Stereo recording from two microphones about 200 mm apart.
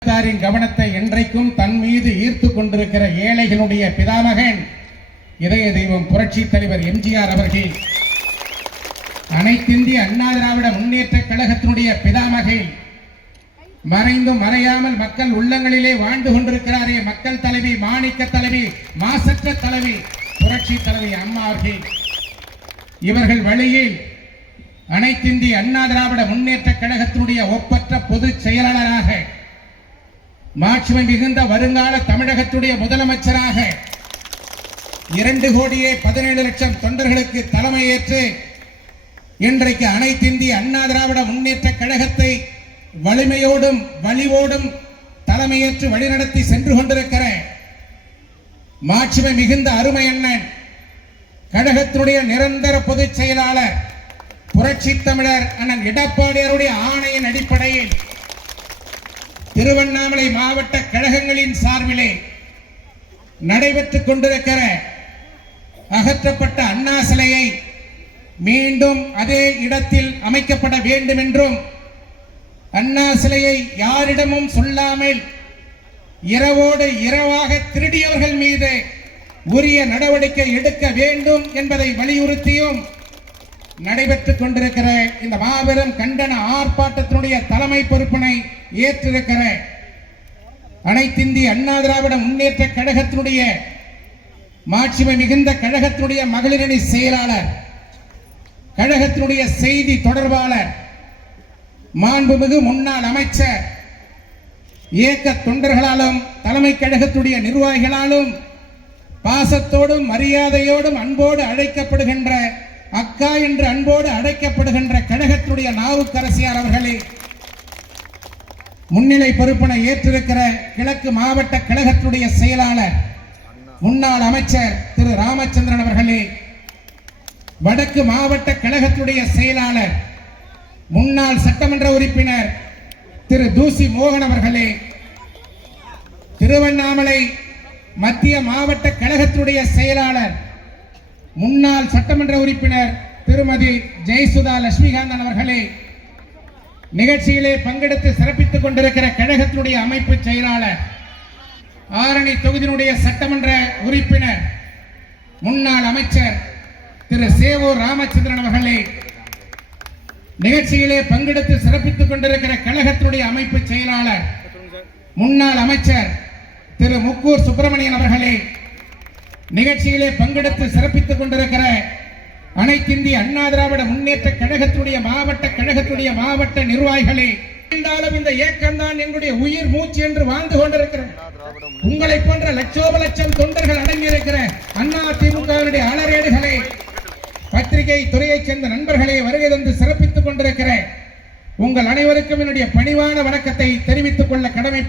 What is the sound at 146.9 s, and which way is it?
A man's voice, 55° left (ahead or behind).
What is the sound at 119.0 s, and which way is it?
A man's voice, 55° left (ahead or behind).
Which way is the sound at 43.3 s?
50° left (ahead or behind).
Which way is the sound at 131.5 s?
55° left (ahead or behind).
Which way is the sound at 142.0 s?
55° left (ahead or behind).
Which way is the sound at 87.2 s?
50° left (ahead or behind).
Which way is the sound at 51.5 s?
50° left (ahead or behind).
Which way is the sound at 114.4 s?
55° left (ahead or behind).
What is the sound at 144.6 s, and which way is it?
A man's voice, 55° left (ahead or behind).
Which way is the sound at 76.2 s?
50° left (ahead or behind).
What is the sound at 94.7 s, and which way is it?
A man's voice, 55° left (ahead or behind).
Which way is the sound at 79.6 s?
55° left (ahead or behind).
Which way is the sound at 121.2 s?
55° left (ahead or behind).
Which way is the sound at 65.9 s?
50° left (ahead or behind).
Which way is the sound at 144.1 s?
55° right (ahead or behind).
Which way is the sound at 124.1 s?
55° left (ahead or behind).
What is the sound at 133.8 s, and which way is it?
A man's voice, 50° left (ahead or behind).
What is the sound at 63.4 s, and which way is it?
A man's voice, 50° left (ahead or behind).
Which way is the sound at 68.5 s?
50° left (ahead or behind).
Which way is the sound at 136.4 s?
55° left (ahead or behind).